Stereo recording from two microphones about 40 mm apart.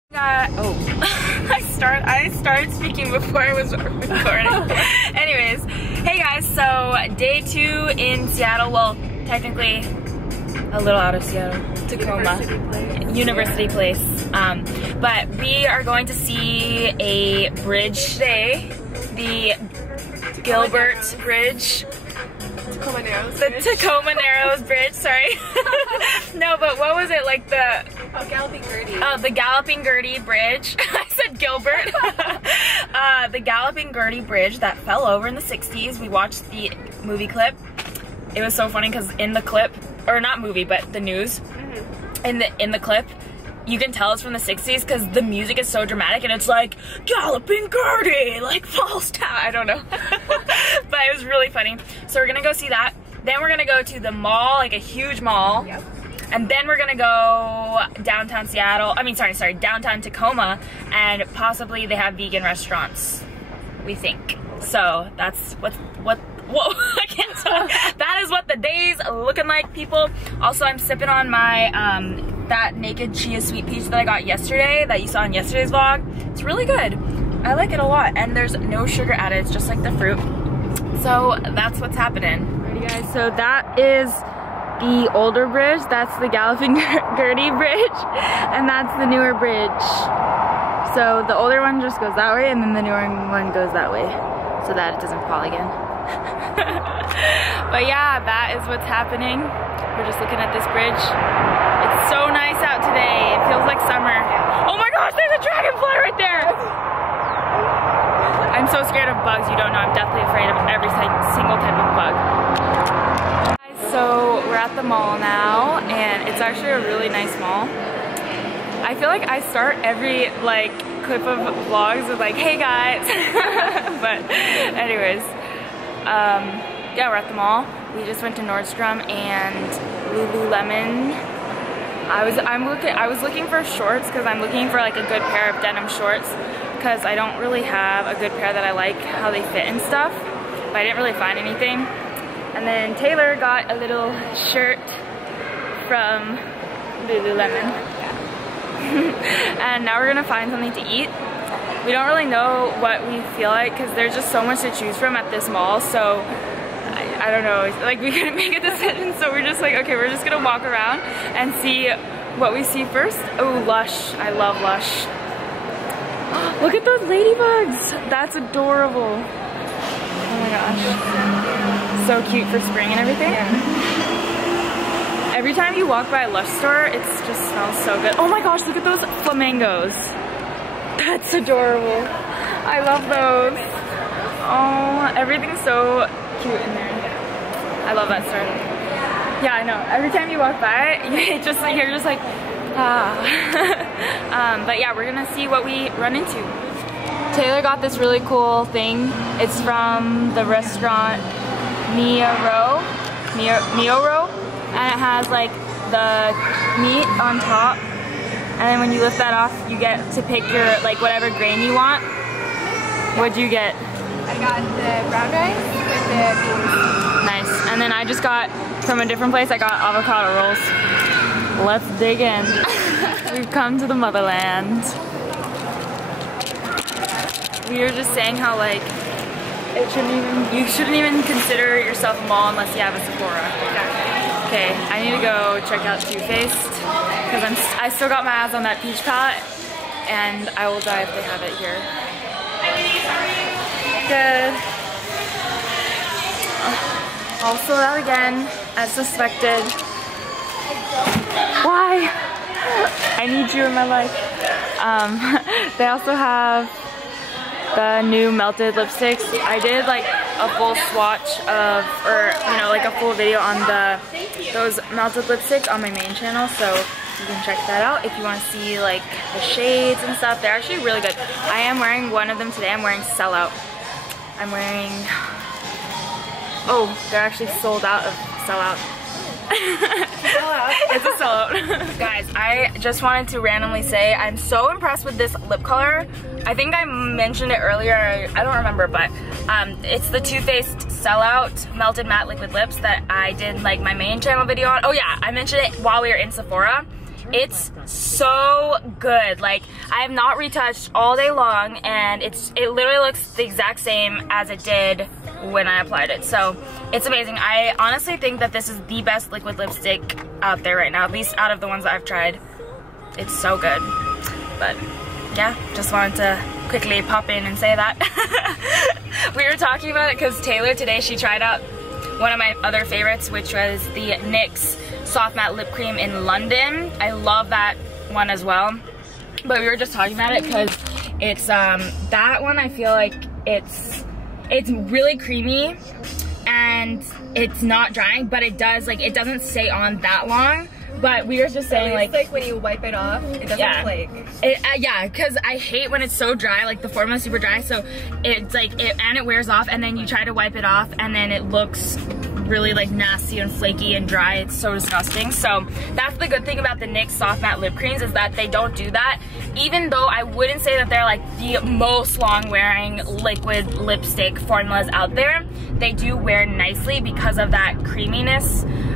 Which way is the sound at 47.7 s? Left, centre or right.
Centre.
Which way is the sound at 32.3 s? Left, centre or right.
Centre.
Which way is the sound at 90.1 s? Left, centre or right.
Left.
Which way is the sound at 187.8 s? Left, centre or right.
Centre.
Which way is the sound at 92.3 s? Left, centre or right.
Right.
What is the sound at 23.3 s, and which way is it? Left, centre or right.
Speech, left.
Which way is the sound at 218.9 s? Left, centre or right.
Right.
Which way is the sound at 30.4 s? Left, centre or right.
Centre.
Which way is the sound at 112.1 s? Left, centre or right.
Right.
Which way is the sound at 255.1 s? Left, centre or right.
Centre.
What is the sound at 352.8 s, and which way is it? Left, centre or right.
Speech, left.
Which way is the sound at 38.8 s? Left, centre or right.
Centre.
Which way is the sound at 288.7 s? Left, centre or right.
Centre.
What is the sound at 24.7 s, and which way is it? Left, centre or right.
Speech, centre.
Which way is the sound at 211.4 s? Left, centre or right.
Right.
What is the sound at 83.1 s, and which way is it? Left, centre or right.
A woman's voice, right.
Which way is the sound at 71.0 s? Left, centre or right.
Centre.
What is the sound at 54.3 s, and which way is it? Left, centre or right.
Speech, left.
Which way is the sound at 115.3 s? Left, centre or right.
Centre.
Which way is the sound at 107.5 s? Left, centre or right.
Right.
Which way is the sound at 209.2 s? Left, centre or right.
Right.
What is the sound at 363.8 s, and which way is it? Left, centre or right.
Speech, centre.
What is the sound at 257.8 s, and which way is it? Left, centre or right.
A woman's voice, left.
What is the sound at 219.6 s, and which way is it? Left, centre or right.
Speech, right.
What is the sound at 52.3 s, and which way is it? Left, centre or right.
Speech, centre.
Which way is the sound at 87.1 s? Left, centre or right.
Right.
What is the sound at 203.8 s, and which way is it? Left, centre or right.
Speech, centre.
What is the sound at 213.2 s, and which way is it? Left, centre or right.
Speech, right.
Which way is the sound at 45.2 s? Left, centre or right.
Left.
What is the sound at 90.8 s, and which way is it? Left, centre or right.
A woman's voice, right.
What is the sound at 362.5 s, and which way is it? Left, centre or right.
Speech, centre.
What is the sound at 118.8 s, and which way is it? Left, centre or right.
Speech, centre.